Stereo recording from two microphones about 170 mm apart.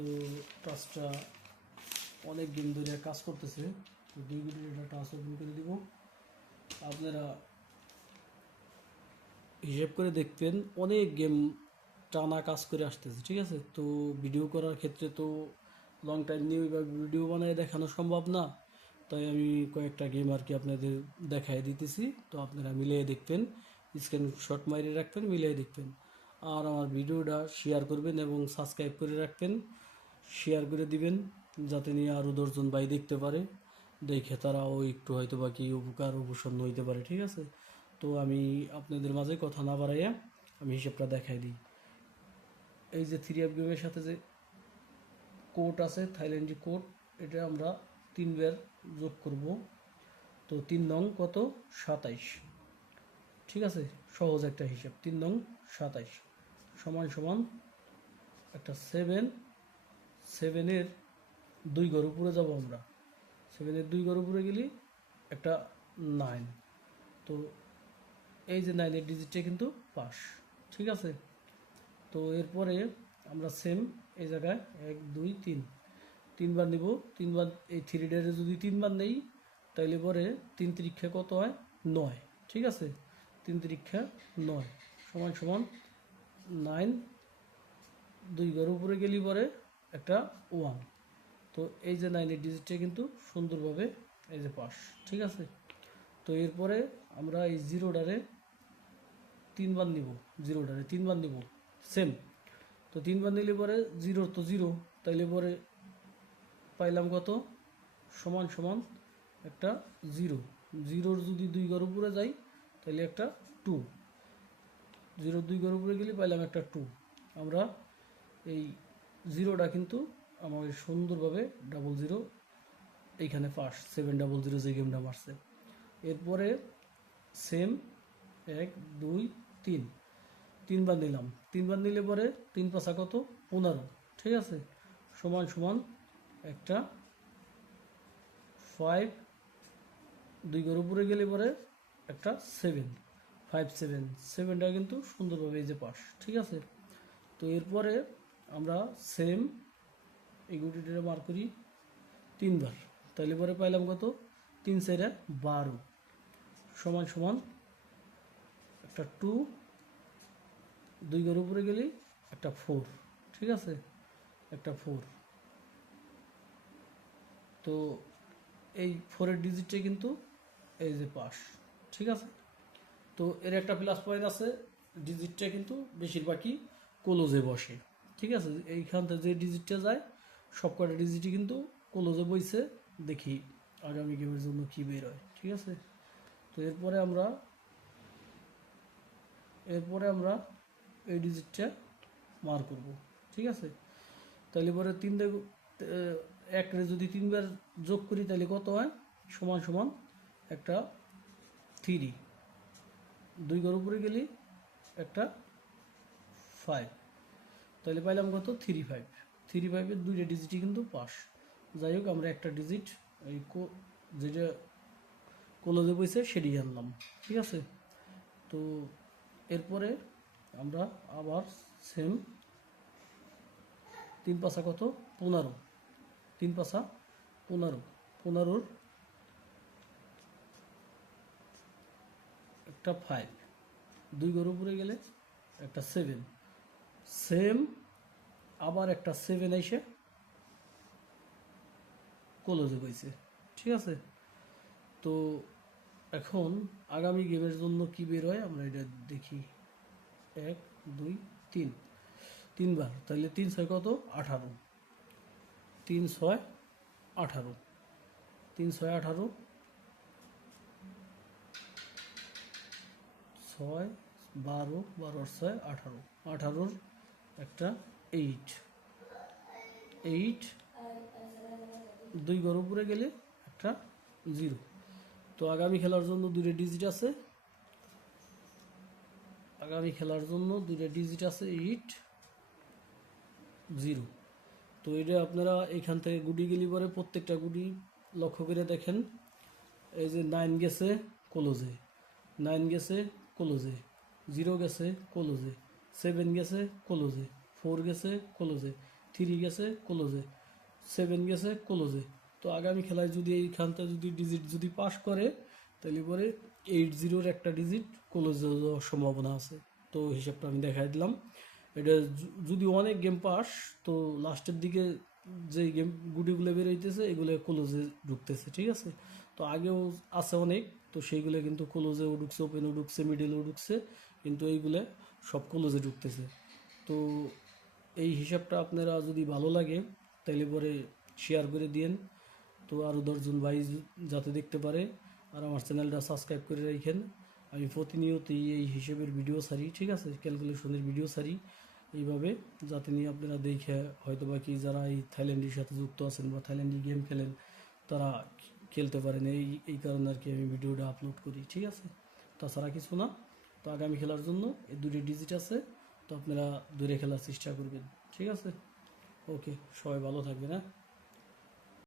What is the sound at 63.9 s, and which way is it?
Speech, 80° right.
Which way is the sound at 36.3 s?
50° right (ahead or behind).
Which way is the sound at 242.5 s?
65° right (ahead or behind).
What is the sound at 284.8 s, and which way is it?
Speech, 50° right (ahead or behind).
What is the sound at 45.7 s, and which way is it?
Speech, 75° right (ahead or behind).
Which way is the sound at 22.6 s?
30° right (ahead or behind).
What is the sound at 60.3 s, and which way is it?
Speech, 85° right.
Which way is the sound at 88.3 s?
75° right (ahead or behind).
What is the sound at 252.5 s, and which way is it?
Speech, 60° right (ahead or behind).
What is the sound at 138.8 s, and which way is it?
Speech, 70° right (ahead or behind).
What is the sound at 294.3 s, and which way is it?
Speech, 60° right (ahead or behind).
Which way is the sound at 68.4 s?
80° right.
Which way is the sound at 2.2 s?
50° right (ahead or behind).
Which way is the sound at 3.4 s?
65° right (ahead or behind).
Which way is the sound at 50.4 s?
80° right.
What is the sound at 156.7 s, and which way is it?
Speech, 75° right (ahead or behind).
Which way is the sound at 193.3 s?
70° right (ahead or behind).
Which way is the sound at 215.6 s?
55° right (ahead or behind).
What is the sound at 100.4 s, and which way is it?
Speech, 75° right (ahead or behind).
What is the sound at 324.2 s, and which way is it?
A man's voice, 45° right (ahead or behind).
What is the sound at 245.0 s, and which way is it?
A man's voice, 60° right (ahead or behind).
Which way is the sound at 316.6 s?
55° right (ahead or behind).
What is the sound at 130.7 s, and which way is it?
Speech, 75° right (ahead or behind).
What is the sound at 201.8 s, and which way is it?
Speech, 65° right (ahead or behind).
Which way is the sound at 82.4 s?
75° right (ahead or behind).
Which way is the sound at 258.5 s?
65° right (ahead or behind).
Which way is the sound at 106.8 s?
75° right (ahead or behind).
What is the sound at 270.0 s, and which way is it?
Speech, 65° right (ahead or behind).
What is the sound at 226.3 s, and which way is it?
Speech, 70° right (ahead or behind).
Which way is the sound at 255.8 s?
55° right (ahead or behind).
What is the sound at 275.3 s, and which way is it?
Speech, 55° right (ahead or behind).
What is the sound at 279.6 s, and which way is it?
Speech, 65° right (ahead or behind).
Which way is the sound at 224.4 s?
65° right (ahead or behind).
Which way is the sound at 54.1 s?
80° right.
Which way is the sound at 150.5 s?
75° right (ahead or behind).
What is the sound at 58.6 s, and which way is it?
Speech, 80° right.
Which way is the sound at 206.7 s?
70° right (ahead or behind).